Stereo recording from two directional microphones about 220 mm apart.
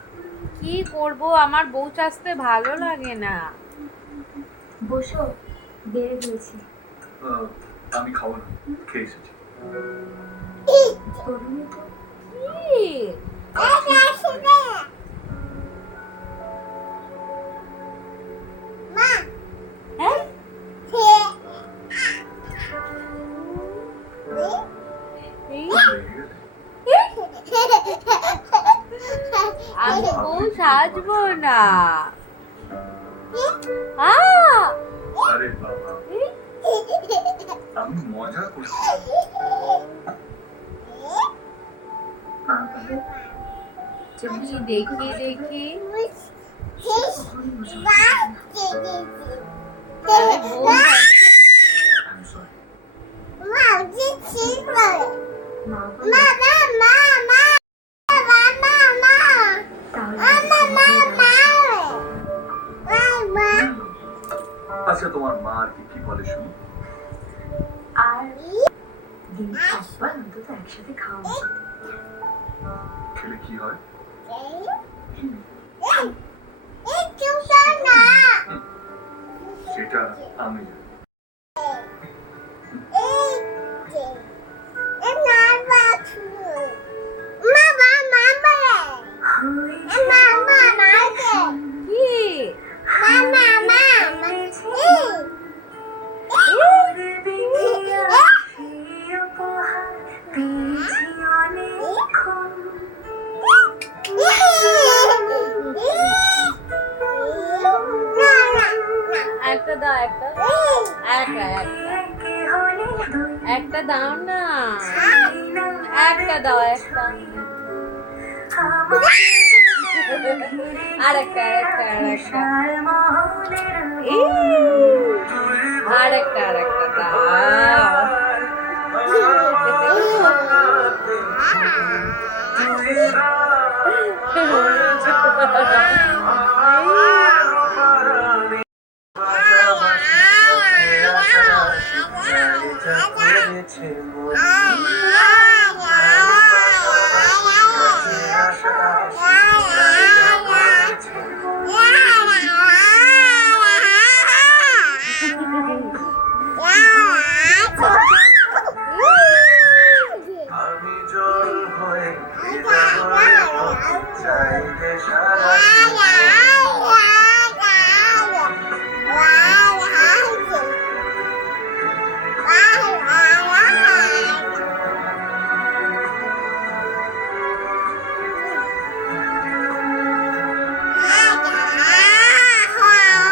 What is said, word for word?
কি করব, আমার বউ চাষতে ভালো লাগে না। বসো, দেরি হয়েছে। আমি খাবো না, খেয়ে এসেছি। আমি বউ সাজবো না। আরে বাবা, আমি মজা করছি। তুমি দেখি দেখি আচ্ছা, তোমার মা আর কি কি বলে শুনো? আর দিন একবার অন্তত একসাথে খাওয়া খেলে কি হয়? সেটা আমি জানি। একটা দাও, একটা একটা একটা দাও না, একটা দাও, একটা আর একটা আরেকটা আরেকটা আরেকটা আরেকটা দাও।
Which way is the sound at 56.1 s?
10° left (ahead or behind).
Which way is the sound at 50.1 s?
15° left (ahead or behind).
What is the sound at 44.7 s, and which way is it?
Speech, 10° left (ahead or behind).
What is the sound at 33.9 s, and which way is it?
Music, 10° left (ahead or behind).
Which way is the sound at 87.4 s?
5° left (ahead or behind).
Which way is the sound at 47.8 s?
15° left (ahead or behind).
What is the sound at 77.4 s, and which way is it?
Child singing, 15° left (ahead or behind).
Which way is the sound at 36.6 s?
10° left (ahead or behind).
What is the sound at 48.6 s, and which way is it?
Music, 10° left (ahead or behind).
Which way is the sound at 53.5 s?
10° left (ahead or behind).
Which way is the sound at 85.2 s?
15° left (ahead or behind).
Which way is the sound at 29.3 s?
15° left (ahead or behind).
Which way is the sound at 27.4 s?
15° left (ahead or behind).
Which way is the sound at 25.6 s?
15° left (ahead or behind).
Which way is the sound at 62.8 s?
10° left (ahead or behind).